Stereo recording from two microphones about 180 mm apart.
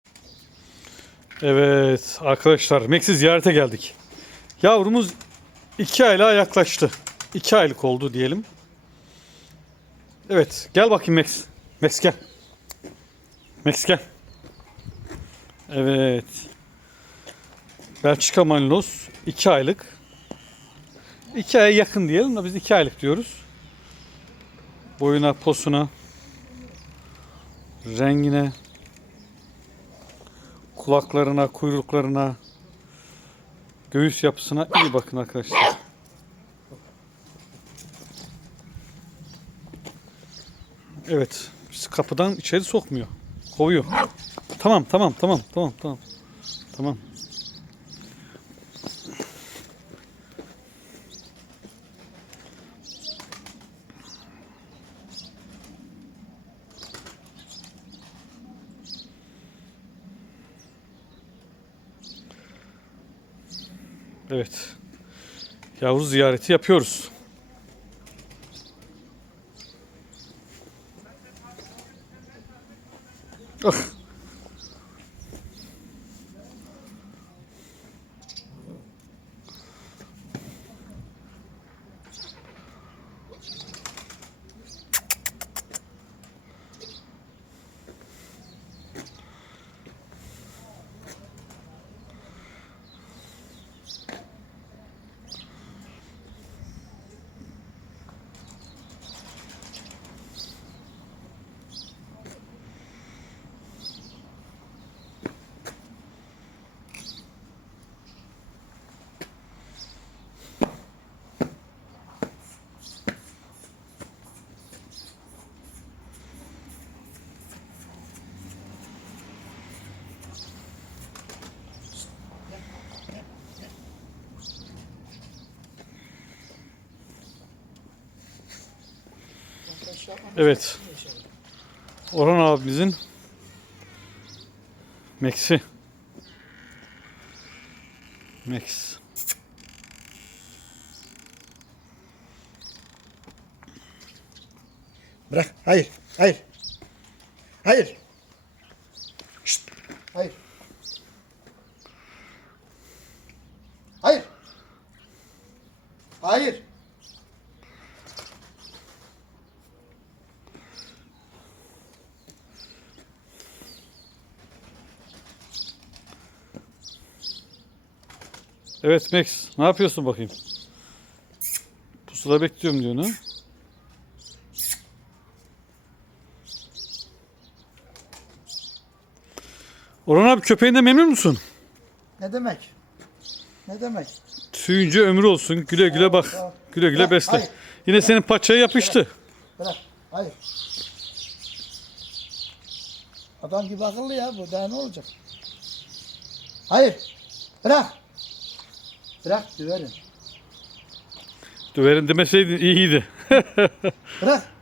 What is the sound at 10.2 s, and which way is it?
A man's voice, centre (ahead or behind).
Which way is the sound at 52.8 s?
55° right (ahead or behind).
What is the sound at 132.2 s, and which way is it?
Speech, 5° right (ahead or behind).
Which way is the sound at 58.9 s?
55° right (ahead or behind).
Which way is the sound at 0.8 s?
Centre (ahead or behind).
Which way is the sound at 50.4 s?
75° left (ahead or behind).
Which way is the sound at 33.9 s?
10° right (ahead or behind).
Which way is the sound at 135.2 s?
5° right (ahead or behind).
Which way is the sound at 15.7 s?
5° right (ahead or behind).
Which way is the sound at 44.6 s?
10° right (ahead or behind).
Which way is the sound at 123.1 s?
60° left (ahead or behind).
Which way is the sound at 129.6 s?
10° right (ahead or behind).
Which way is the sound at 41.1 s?
Centre (ahead or behind).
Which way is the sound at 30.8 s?
10° right (ahead or behind).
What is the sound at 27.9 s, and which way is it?
Speech, 5° right (ahead or behind).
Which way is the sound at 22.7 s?
5° right (ahead or behind).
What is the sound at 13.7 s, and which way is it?
Speech, 10° right (ahead or behind).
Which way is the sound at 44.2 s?
15° right (ahead or behind).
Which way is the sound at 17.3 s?
35° left (ahead or behind).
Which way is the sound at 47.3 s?
65° right (ahead or behind).